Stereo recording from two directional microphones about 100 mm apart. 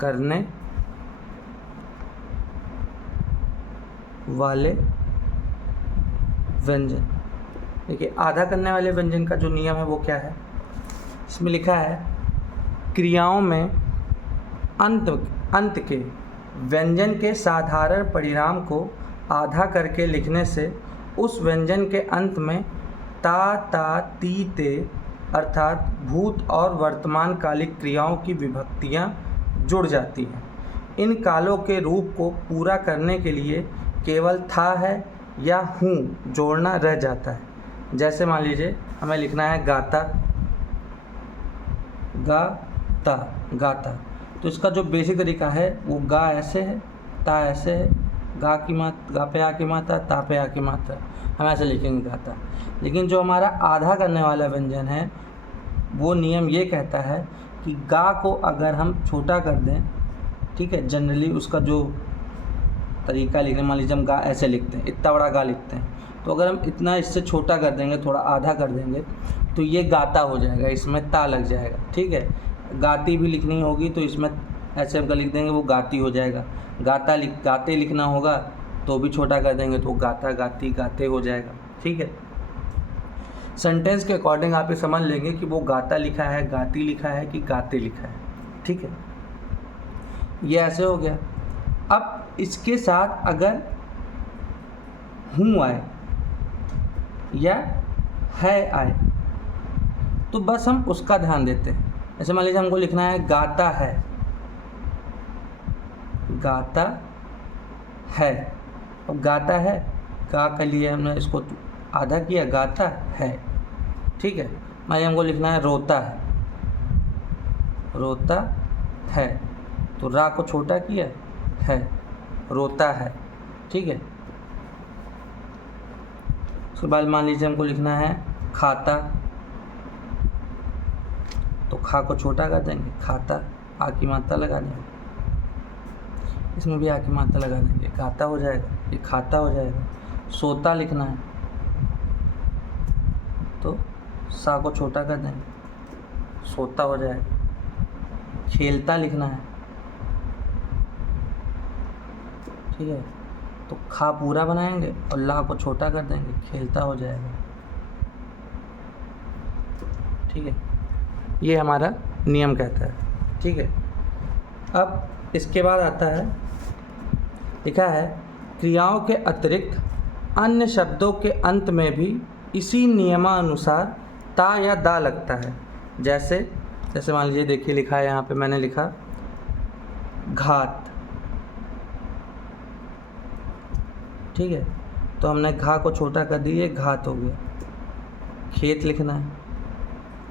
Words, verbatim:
करने वाले व्यंजन। देखिए आधा करने वाले व्यंजन का जो नियम है वो क्या है, इसमें लिखा है क्रियाओं में अंत अंत के व्यंजन के साधारण परिणाम को आधा करके लिखने से उस व्यंजन के अंत में ता ता ती ते अर्थात भूत और वर्तमान कालिक क्रियाओं की विभक्तियां जुड़ जाती हैं। इन कालों के रूप को पूरा करने के लिए केवल था है या हूँ जोड़ना रह जाता है। जैसे मान लीजिए हमें लिखना है गाता, गाता गाता, तो इसका जो बेसिक तरीका है वो गा ऐसे है, ता ऐसे है, गा की मात्रा, गा पे आ की मात्रा, ता पे आ की मात्रा, हम ऐसे लिखेंगे गाता। लेकिन जो हमारा आधा करने वाला व्यंजन है वो नियम ये कहता है कि गा को अगर हम छोटा कर दें, ठीक है, जनरली उसका जो तरीका लिखने, मान लीजिए हम गा ऐसे लिखते हैं, इतना बड़ा गा लिखते हैं, तो अगर हम इतना इससे छोटा कर देंगे, थोड़ा आधा कर देंगे, तो ये गाता हो जाएगा, इसमें ता लग जाएगा, ठीक है। गाती भी लिखनी होगी तो इसमें ऐसे हम लिख देंगे वो गाती हो जाएगा। गाता लिख गाते लिखना होगा तो भी छोटा कर देंगे तो गाता गाती गाते हो जाएगा, ठीक है। सेंटेंस के अकॉर्डिंग आप ये समझ लेंगे कि वो गाता लिखा है, गाती लिखा है कि गाते लिखा है, ठीक है। ये ऐसे हो गया। अब इसके साथ अगर हूँ आए या है आए तो बस हम उसका ध्यान देते हैं। जैसे मान लीजिए हमको लिखना है गाता है, गाता है, अब गाता है, गा के लिए हमने इसको आधा किया, गाता है, ठीक है। मान लीजिए हमको लिखना है रोता है, रोता है, तो रा को छोटा किया है, रोता है, ठीक है। उसके बाद मान लीजिए हमको लिखना है खाता, तो खा को छोटा कर देंगे, खाता, आ की मात्रा लगा देंगे, इसमें भी आ की मात्रा लगा देंगे, खाता हो जाएगा, ये खाता हो जाएगा। सोता लिखना है तो सा को छोटा कर देंगे, सोता हो जाएगा। खेलता लिखना है, ठीक है, तो खा पूरा बनाएंगे और ला को छोटा कर देंगे, खेलता हो जाएगा, ठीक है। ये हमारा नियम कहता है, ठीक है। अब इसके बाद आता है, लिखा है क्रियाओं के अतिरिक्त अन्य शब्दों के अंत में भी इसी नियमानुसार ता या दा लगता है। जैसे जैसे मान लीजिए, देखिए लिखा है यहाँ पे, मैंने लिखा घात, ठीक है, तो हमने घा को छोटा कर दिए, घात हो गया। खेत लिखना है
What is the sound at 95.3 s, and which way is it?
A man's voice, 90° left.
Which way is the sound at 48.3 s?
65° left (ahead or behind).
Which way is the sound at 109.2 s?
55° left (ahead or behind).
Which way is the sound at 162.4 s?
25° left (ahead or behind).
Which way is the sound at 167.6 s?
55° left (ahead or behind).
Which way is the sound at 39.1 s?
5° left (ahead or behind).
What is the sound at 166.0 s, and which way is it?
A man's voice, 90° left.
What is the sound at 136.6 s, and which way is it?
Speech, 65° left (ahead or behind).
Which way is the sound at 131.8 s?
60° left (ahead or behind).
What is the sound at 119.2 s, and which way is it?
A man's voice, 65° left (ahead or behind).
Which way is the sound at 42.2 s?
70° left (ahead or behind).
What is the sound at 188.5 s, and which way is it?
Speech, 65° left (ahead or behind).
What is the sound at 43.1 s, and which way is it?
A man's voice, 90° left.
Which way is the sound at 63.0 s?
65° left (ahead or behind).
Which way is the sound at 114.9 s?
70° left (ahead or behind).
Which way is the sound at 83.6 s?
70° left (ahead or behind).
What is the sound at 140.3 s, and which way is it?
A man's voice, 65° left (ahead or behind).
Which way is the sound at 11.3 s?
90° left.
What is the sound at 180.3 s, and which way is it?
Speech, 70° left (ahead or behind).